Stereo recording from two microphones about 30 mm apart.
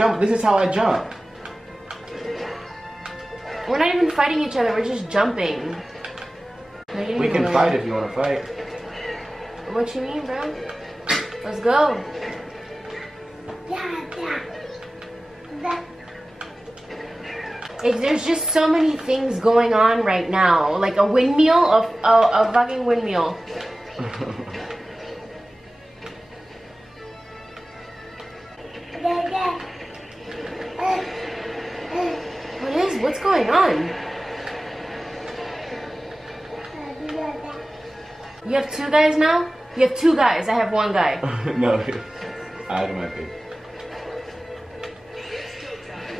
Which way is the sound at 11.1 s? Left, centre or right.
Right.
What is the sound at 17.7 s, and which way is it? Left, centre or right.
A woman's voice, centre.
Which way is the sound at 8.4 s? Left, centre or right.
Centre.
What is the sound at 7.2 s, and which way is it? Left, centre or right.
Speech, right.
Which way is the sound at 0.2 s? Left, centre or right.
Right.